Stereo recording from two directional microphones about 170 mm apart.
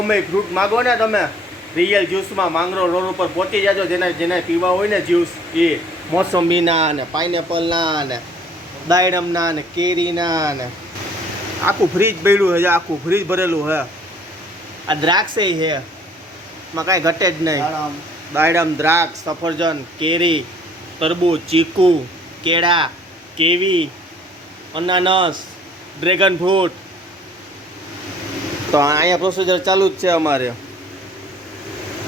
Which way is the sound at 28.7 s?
20° right (ahead or behind).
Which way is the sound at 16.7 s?
20° right (ahead or behind).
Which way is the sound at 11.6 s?
15° right (ahead or behind).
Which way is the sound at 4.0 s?
Centre (ahead or behind).